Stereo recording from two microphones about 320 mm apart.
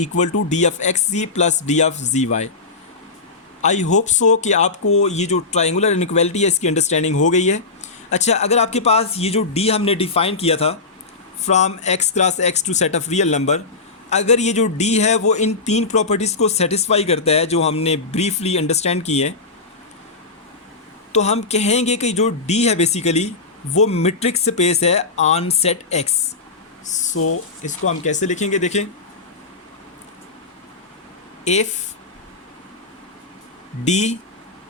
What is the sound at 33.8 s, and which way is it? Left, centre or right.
Speech, left.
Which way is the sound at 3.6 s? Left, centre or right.
Left.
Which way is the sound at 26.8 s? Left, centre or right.
Left.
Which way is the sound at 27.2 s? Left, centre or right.
Left.